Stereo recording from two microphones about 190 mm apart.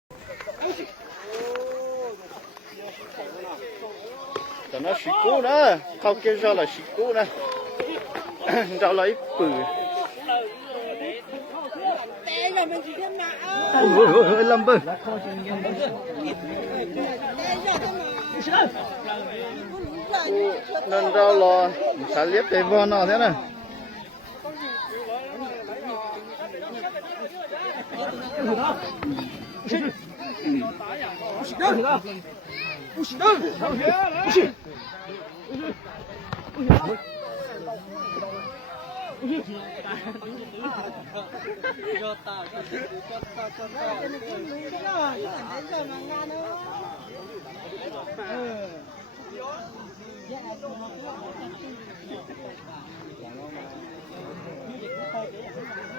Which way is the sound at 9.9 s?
40° left (ahead or behind).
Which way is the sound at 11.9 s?
40° right (ahead or behind).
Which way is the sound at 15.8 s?
50° left (ahead or behind).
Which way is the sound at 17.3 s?
40° right (ahead or behind).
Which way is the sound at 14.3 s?
10° right (ahead or behind).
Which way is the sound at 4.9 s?
35° left (ahead or behind).